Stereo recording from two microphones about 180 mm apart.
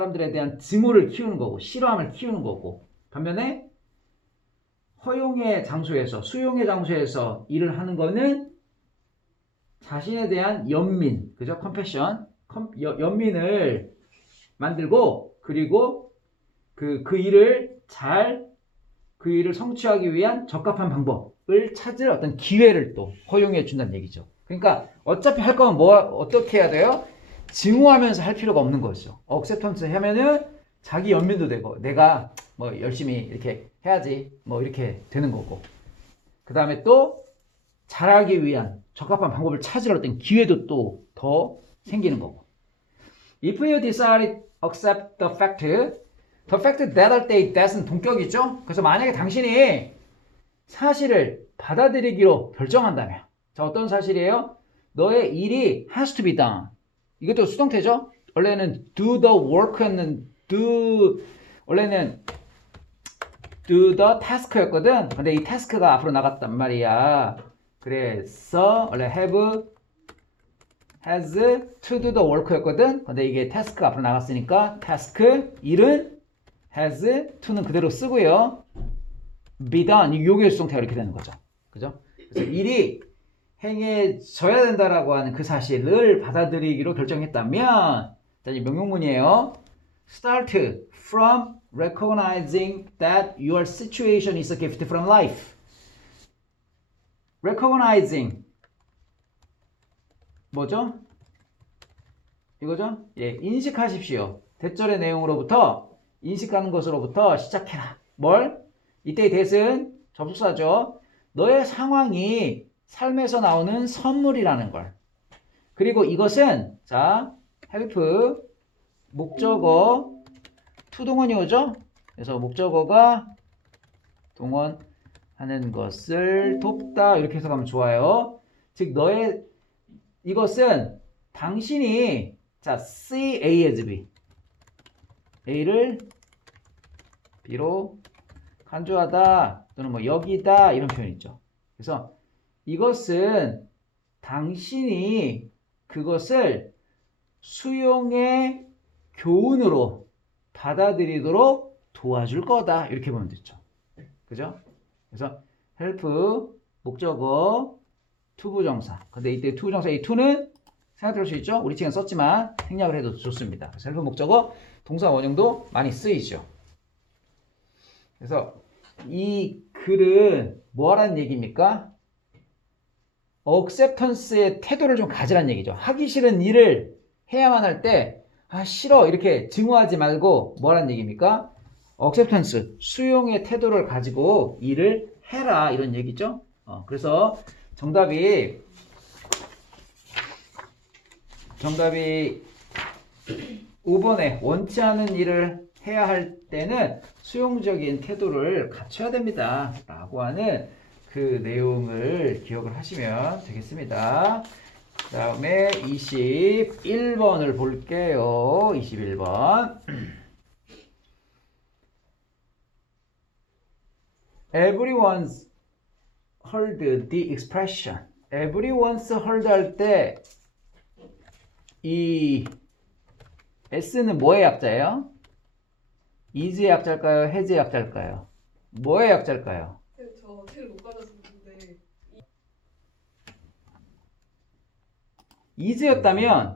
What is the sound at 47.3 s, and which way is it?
Speech, 50° left (ahead or behind).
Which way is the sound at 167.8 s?
60° left (ahead or behind).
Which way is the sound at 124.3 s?
50° left (ahead or behind).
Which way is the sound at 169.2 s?
45° left (ahead or behind).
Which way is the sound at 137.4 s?
50° left (ahead or behind).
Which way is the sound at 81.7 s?
60° left (ahead or behind).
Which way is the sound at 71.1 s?
45° left (ahead or behind).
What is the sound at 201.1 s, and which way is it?
Speech, 50° left (ahead or behind).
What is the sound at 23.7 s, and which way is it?
Speech, 55° left (ahead or behind).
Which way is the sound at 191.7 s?
45° left (ahead or behind).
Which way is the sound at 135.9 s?
10° right (ahead or behind).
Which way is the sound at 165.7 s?
65° left (ahead or behind).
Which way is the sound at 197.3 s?
40° left (ahead or behind).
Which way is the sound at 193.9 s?
50° left (ahead or behind).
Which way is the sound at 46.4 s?
55° left (ahead or behind).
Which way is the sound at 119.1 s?
50° left (ahead or behind).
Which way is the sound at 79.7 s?
45° left (ahead or behind).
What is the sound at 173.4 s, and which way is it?
Speech, 55° left (ahead or behind).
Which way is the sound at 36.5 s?
50° left (ahead or behind).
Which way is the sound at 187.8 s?
45° left (ahead or behind).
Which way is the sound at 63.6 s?
45° left (ahead or behind).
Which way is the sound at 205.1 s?
45° left (ahead or behind).